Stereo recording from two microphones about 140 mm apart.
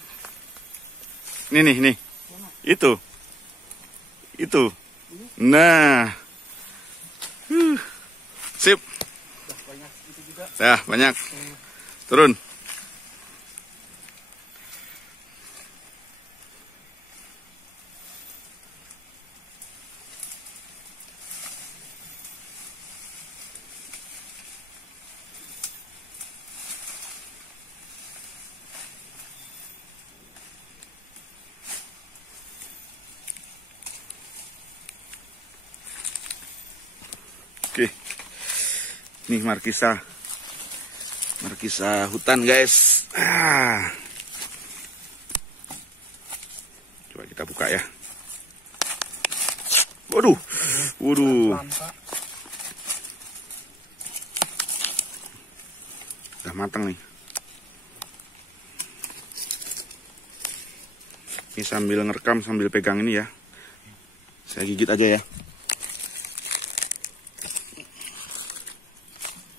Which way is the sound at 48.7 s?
Centre (ahead or behind).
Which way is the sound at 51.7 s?
Centre (ahead or behind).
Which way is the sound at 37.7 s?
Centre (ahead or behind).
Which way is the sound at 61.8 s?
Centre (ahead or behind).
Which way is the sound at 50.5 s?
15° left (ahead or behind).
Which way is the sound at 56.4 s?
15° left (ahead or behind).